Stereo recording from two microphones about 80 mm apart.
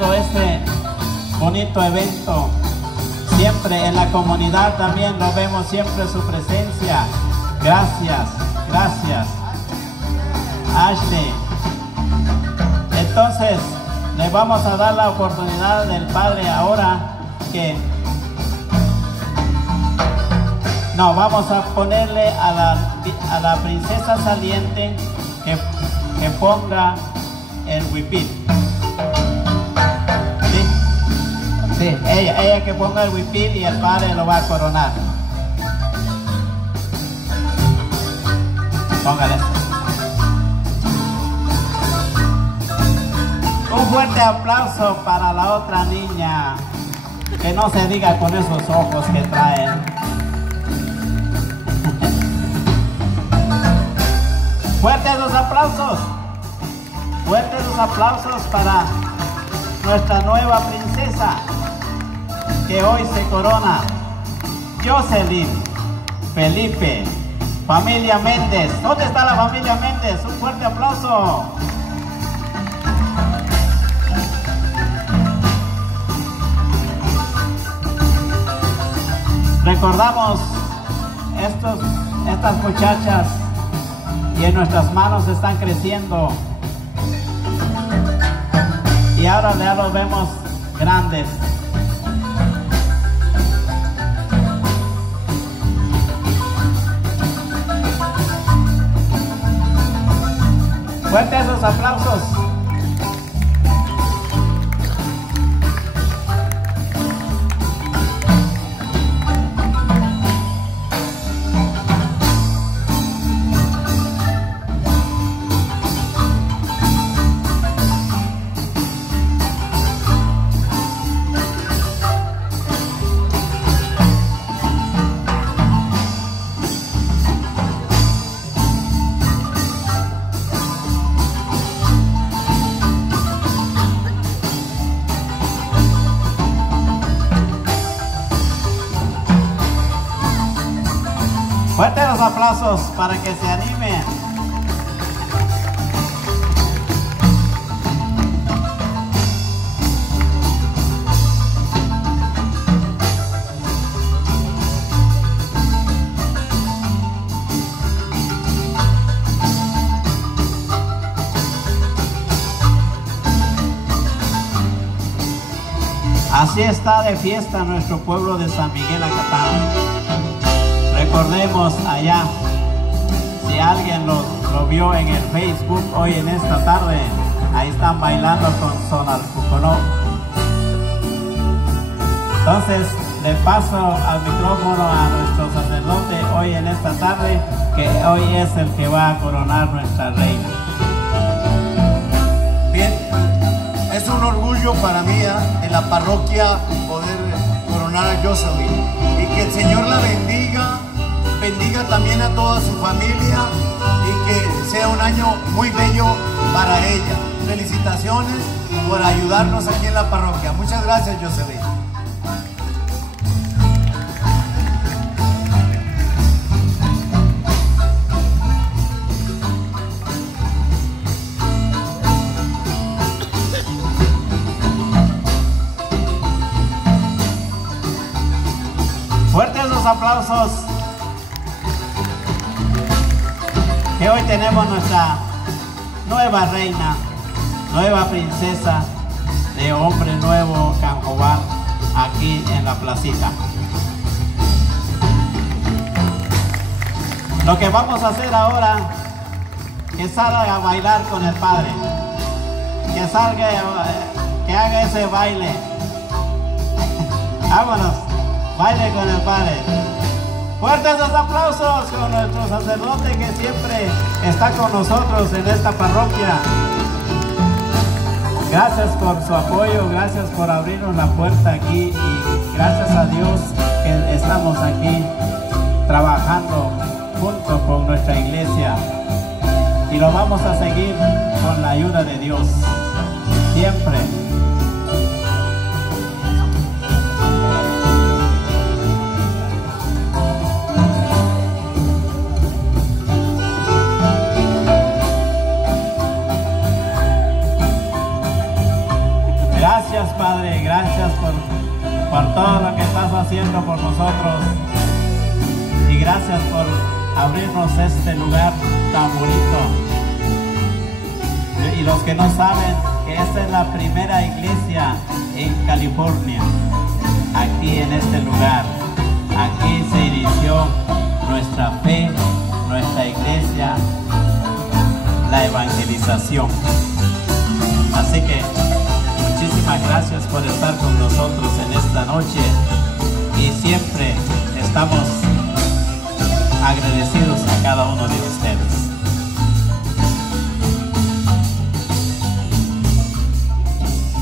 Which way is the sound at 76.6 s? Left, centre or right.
Right.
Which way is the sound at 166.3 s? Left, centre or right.
Right.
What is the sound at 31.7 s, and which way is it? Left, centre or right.
Speech, right.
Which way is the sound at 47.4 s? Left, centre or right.
Right.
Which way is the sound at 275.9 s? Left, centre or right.
Right.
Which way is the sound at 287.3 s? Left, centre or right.
Right.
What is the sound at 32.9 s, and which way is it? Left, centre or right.
Music, right.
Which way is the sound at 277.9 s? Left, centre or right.
Right.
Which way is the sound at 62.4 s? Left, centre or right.
Right.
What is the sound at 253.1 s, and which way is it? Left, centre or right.
Speech, right.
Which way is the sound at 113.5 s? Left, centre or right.
Right.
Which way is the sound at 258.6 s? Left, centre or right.
Right.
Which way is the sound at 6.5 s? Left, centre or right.
Right.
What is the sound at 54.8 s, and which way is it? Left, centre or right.
Speech, right.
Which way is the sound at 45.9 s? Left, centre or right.
Right.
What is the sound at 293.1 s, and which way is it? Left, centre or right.
Music, right.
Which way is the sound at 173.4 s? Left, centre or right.
Right.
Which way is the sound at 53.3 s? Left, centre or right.
Right.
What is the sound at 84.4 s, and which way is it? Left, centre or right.
Speech, left.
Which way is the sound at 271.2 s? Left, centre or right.
Right.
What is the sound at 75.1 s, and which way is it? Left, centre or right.
Marimba, right.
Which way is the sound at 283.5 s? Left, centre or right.
Right.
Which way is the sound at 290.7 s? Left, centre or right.
Right.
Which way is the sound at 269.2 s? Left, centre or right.
Right.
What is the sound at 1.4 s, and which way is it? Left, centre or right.
Speech, right.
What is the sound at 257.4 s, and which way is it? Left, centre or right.
Music, right.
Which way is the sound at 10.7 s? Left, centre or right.
Right.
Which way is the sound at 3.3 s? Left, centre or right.
Right.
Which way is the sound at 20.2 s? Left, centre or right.
Right.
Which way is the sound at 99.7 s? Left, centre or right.
Right.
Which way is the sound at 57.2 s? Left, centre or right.
Right.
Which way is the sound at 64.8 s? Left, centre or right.
Right.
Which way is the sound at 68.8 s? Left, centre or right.
Right.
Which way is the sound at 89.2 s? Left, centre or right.
Right.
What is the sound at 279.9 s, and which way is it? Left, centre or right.
Speech, right.